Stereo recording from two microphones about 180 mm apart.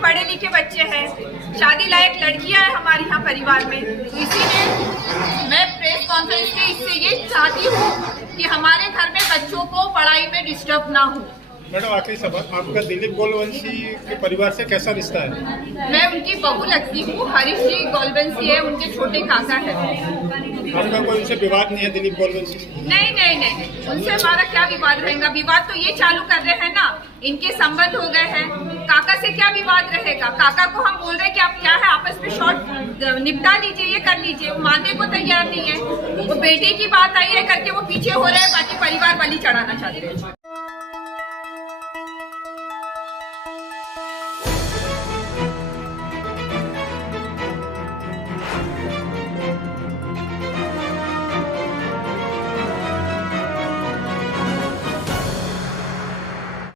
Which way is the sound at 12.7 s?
55° left (ahead or behind).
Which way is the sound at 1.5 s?
5° left (ahead or behind).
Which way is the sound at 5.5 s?
5° left (ahead or behind).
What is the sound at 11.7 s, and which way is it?
Speech, 45° left (ahead or behind).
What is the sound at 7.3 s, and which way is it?
A woman's voice, 5° left (ahead or behind).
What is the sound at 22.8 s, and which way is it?
A woman's voice, 5° left (ahead or behind).